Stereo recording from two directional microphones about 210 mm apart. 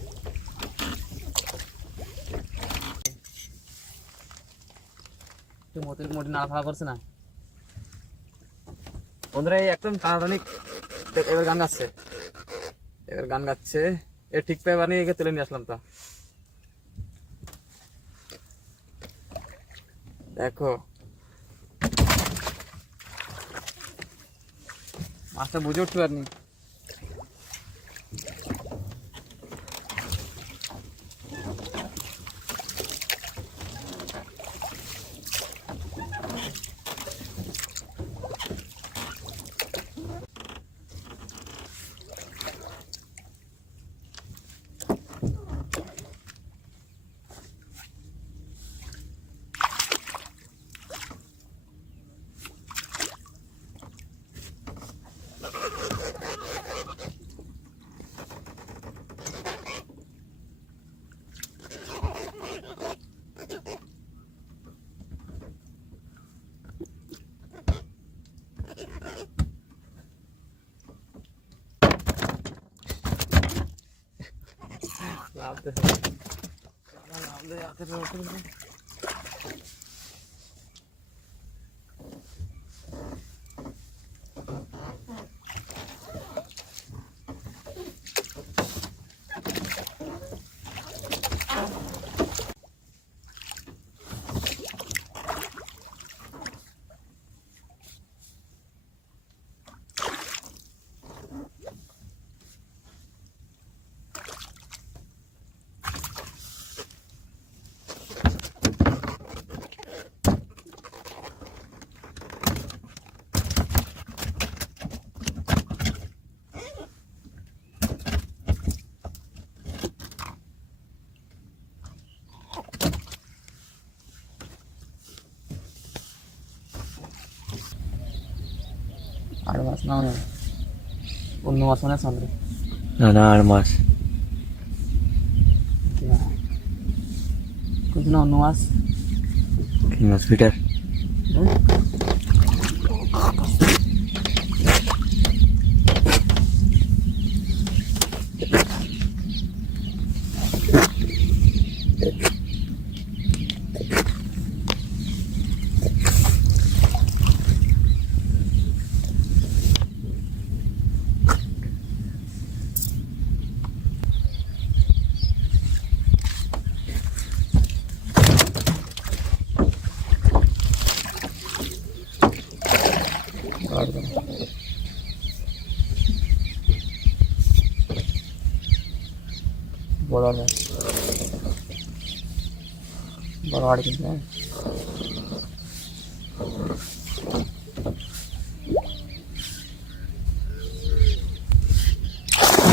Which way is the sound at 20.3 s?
10° right (ahead or behind).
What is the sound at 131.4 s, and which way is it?
Speech, 5° right (ahead or behind).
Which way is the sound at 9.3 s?
10° right (ahead or behind).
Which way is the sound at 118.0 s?
5° right (ahead or behind).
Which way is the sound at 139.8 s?
10° left (ahead or behind).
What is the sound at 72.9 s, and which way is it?
Patter, 10° right (ahead or behind).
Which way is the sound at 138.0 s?
5° right (ahead or behind).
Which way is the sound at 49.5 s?
5° left (ahead or behind).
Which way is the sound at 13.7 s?
10° right (ahead or behind).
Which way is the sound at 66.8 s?
20° right (ahead or behind).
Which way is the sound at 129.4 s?
5° right (ahead or behind).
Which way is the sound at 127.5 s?
25° right (ahead or behind).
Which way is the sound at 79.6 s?
Centre (ahead or behind).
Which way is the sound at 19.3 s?
45° left (ahead or behind).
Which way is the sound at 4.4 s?
15° right (ahead or behind).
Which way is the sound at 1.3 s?
25° right (ahead or behind).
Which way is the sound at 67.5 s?
Centre (ahead or behind).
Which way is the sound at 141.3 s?
15° right (ahead or behind).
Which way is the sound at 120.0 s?
10° right (ahead or behind).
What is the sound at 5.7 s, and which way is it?
Speech, centre (ahead or behind).